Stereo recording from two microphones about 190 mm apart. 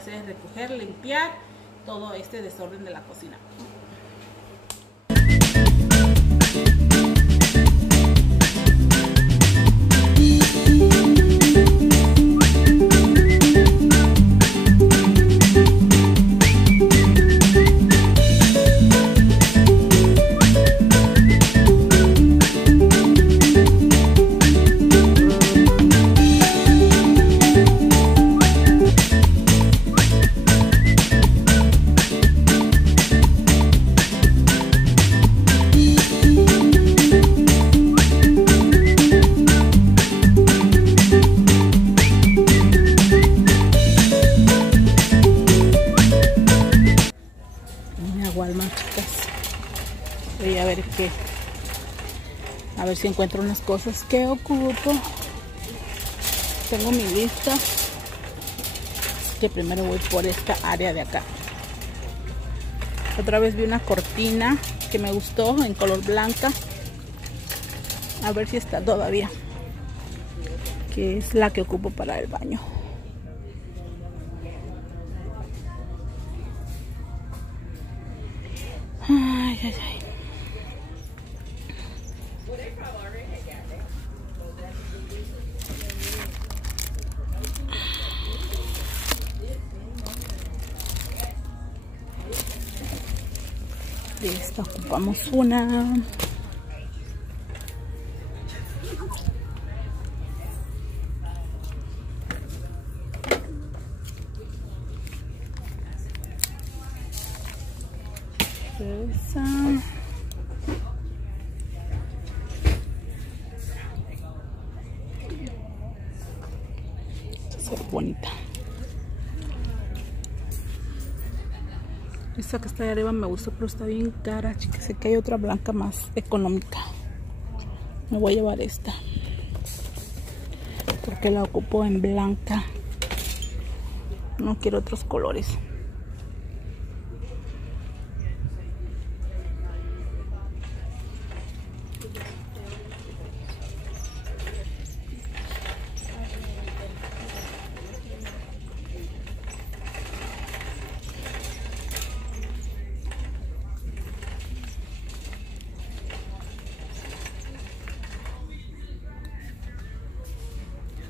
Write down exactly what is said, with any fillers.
Es recoger, limpiar todo este desorden de la cocina. Voy a ver qué, a ver si encuentro unas cosas que ocupo. Tengo mi lista, así que primero voy por esta área de acá. Otra vez vi una cortina que me gustó en color blanca, a ver si está todavía, que es la que ocupo para el baño. Ay, ay, ay. De esta ocupamos una. Esa. Esa es bonita. Esta que está ahí arriba me gusta, pero está bien cara, chicas. Sé que hay otra blanca más económica. Me voy a llevar esta porque la ocupo en blanca. No quiero otros colores.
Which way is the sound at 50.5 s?
10° left (ahead or behind).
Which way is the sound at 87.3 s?
10° left (ahead or behind).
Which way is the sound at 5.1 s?
Centre (ahead or behind).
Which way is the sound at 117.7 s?
5° left (ahead or behind).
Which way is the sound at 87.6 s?
20° left (ahead or behind).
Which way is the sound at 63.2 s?
10° left (ahead or behind).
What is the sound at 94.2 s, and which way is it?
Speech, 15° left (ahead or behind).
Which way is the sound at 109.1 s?
5° left (ahead or behind).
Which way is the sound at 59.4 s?
20° left (ahead or behind).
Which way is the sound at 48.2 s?
20° left (ahead or behind).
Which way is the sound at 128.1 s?
30° left (ahead or behind).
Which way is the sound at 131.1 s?
15° left (ahead or behind).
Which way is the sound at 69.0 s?
15° left (ahead or behind).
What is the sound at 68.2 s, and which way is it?
Speech, 15° left (ahead or behind).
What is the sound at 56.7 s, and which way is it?
Speech, centre (ahead or behind).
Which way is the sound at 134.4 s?
15° left (ahead or behind).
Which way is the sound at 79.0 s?
5° left (ahead or behind).